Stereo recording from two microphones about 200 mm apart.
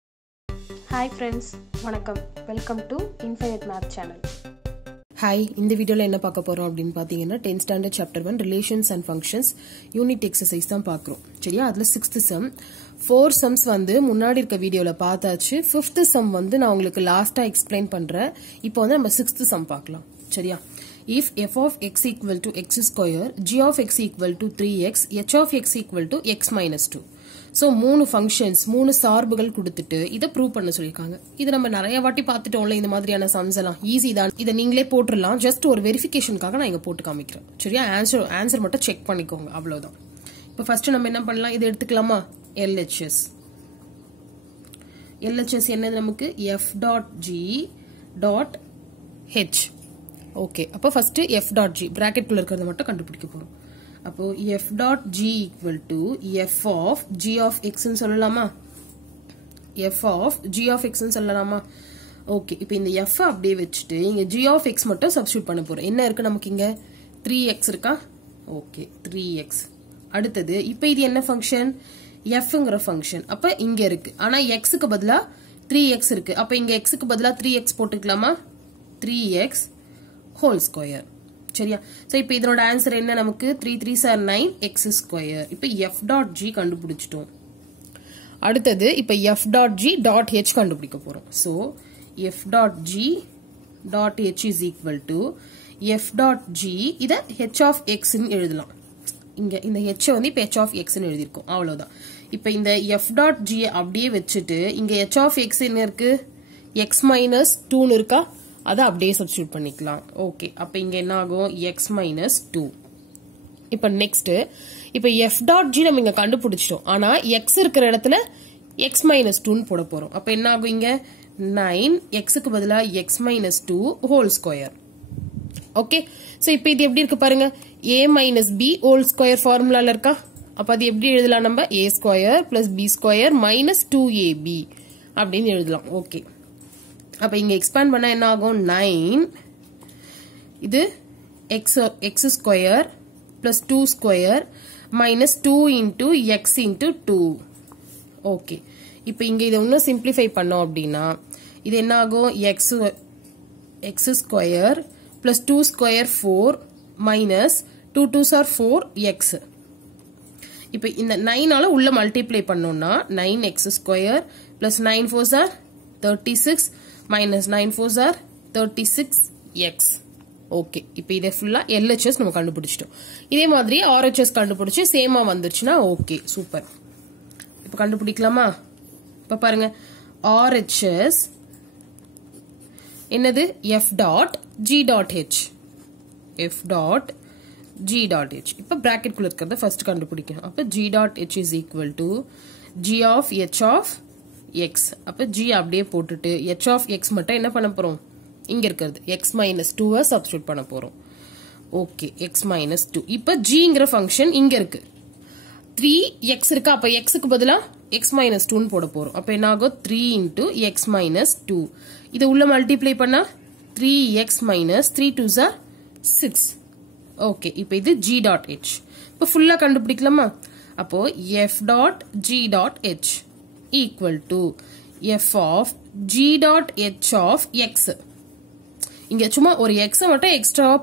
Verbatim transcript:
Hi friends, வணக்கம். Welcome to Infinite Math Channel. Hi, இந்த வீடியோல என்ன பார்க்க போறோம் அப்படினு பாத்தீங்கன்னா tenth standard chapter one relations and functions unit exercise தான் பார்க்கறோம். சரியா? அதுல sixth sum four sums வந்து முன்னாடி இருக்க வீடியோல பார்த்தாச்சு. fifth sum வந்து நான் உங்களுக்கு லாஸ்டா எக்ஸ்பிளைன் பண்றேன். இப்போ வந்து நம்ம sixth sum பார்க்கலாம். சரியா? If f of x equal to x square, g of x equal to three x, h of x equal to x minus two. So, மூணு functions, மூணு சார்புகள் கொடுத்துட்டு இதை ப்ரூவ் பண்ண சொல்லிருக்காங்க. இது நம்ம நிறைய வாட்டி பார்த்துட்டோம்ல இந்த மாதிரியான சம்ஸ் எல்லாம். ஈஸி தான். இதை நீங்களே போட்டுடலாம். ஜஸ்ட் ஒரு வெரிஃபிகேஷனுக்காக நான் இங்க போட்டு காமிக்கிறேன். சரியா? ஆன்சர் ஆன்சர் மட்டும் செக் பண்ணிக்கோங்க. அவ்வளவுதான். இப்போ ஃபர்ஸ்ட் நம்ம என்ன பண்ணலாம்? இதை எடுத்துக்கலாமா? L H S. L H S என்னது நமக்கு? F dot G dot H. Okay. அப்போ first F dot G bracket குள்ள இருக்கிறத மட்டும் கண்டுபிடிக்க போறோம். அப்போ f dot g equal to f of g of x ன்னு சொல்லலாமா? f of g of x ன்னு சொல்லலாமா? ஓகே. இப்போ இந்த f அப்படியே வச்சிட்டு இங்க g of x மட்டும் சப்ஸ்டிட்யூட் பண்ண போறோம். என்ன இருக்கு நமக்கு இங்க? three x இருக்கா? ஓகே. three x. அடுத்தது இப்போ இது என்ன ஃபங்க்ஷன்? fங்கற ஃபங்க்ஷன். அப்ப இங்க இருக்கு. ஆனா x க்கு பதிலா three x இருக்கு. அப்ப இங்க x க்கு பதிலா three x போட்டுக்கலாமா? three x whole square. சரியா? சோ இப்போ இதனோட ஆன்சர் என்ன நமக்கு? three threes are nine x square. இப்போ f dot g கண்டுபிடிச்சிட்டோம். அடுத்தது இப்போ f dot g dot h கண்டுபிடிக்க போறோம். So f dot g dot h is equal to f dot g இத h of x ன்னு எழுதலாம். இங்க இந்த h வந்து இப்போ h of x ன்னு எழுதி இருக்கோம். அவ்வளவுதான். இப்போ இந்த f dot g அப்படியே வச்சிட்டு இங்க h of x என்ன இருக்கு? x minus two ன்னு இருக்கா? அதை அப்படியே சப்ஸ்டிட்யூட் பண்ணிக்கலாம். ஓகே. அப்ப இங்க என்ன ஆகும்? x minus two. இப்ப நெக்ஸ்ட் இப்ப f dot g நம்ம இங்க கண்டுபிடிச்சிட்டோம். ஆனா x இருக்கிற இடத்துல x minus two ன்னு போட போறோம். அப்ப என்ன ஆகும் இங்க? nine x க்கு பதிலா x minus two whole square. Okay. So இப்போ இது எப்படி இருக்கு பாருங்க. a minus b whole square ஃபார்முலால இருக்கா? அப்ப அது எப்படி எழுதலாம் நம்ம? a square plus b square minus two a b அப்படின்னு எழுதலாம். ஓகே. அப்ப இங்க எக்ஸ்பாண்ட் பண்ணா என்ன ஆகும்? nine இது x x square plus two square minus two into x into two. Okay. இப்போ இங்க இத இன்னும் சிம்பிளிஃபை பண்ணோம் அப்படினா இது என்ன ஆகும்? x x square plus two square four minus two twos are four x. இப்போ இந்த nine ஆல உள்ள மல்டிப்ளை பண்ணோம்னா nine x square plus nine fours are thirty-six minus nine fours are thirty-six x. Okay. இப்போ இதை ஃபுல்லா L H S நம்ம கண்டுபிடிச்சிட்டோம். இதே மாதிரி R H S கண்டுபிடிச்சு சேமா வந்துருச்சுன்னா ஓகே சூப்பர். இப்போ கண்டுபிடிக்கலாமா? இப்போ பாருங்க R H S என்னது? F dot G dot H. F dot G dot H. இப்போ பிராக்கெட் குள்ள இருக்கிறத ஃபர்ஸ்ட் கண்டுபிடிக்கணும். அப்ப G dot H is equal to G of H of x. அப்ப g அப்படியே போட்டுட்டு h of x மட்டும் என்ன பண்ண போறோம்? இங்க இருக்குது x minus two சப்ஸ்டிட்யூட் பண்ண போறோம். ஓகே. x minus two. இப்ப gங்கற ஃபங்க்ஷன் இங்க இருக்கு. three x இருக்கு. அப்ப x க்கு பதிலா x minus two ன்னு போட போறோம். அப்ப என்ன ஆகும்? three into x minus two. இத உள்ள மல்டிப்ளை பண்ணா three x minus three twos are six. Okay. இப்போ இது g dot h. இப்ப ஃபுல்லா கண்டுபிடிக்கலாமா? அப்போ f dot g dot h equal to f of g dot h of x. இங்க சும்மா ஒரு x மட்டும் எக்ஸ்ட்ரா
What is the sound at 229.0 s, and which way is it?
Speech, 50° right (ahead or behind).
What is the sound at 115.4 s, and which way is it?
A woman's voice, 35° right (ahead or behind).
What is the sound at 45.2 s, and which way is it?
Speech, 55° right (ahead or behind).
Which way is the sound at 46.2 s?
55° right (ahead or behind).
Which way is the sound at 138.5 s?
50° right (ahead or behind).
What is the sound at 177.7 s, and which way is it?
A woman's voice, 55° right (ahead or behind).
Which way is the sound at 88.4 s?
45° right (ahead or behind).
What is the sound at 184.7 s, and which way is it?
A woman's voice, 50° right (ahead or behind).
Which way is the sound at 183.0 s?
55° right (ahead or behind).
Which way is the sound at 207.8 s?
50° right (ahead or behind).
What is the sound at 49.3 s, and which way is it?
Speech, 40° right (ahead or behind).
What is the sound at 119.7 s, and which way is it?
Speech, 50° right (ahead or behind).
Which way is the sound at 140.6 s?
45° right (ahead or behind).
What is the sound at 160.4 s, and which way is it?
Speech, 50° right (ahead or behind).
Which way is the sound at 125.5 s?
40° right (ahead or behind).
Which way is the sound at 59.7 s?
55° right (ahead or behind).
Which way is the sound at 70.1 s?
55° right (ahead or behind).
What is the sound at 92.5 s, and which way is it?
Speech, 55° right (ahead or behind).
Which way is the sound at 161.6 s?
50° right (ahead or behind).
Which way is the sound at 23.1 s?
55° right (ahead or behind).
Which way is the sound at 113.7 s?
35° right (ahead or behind).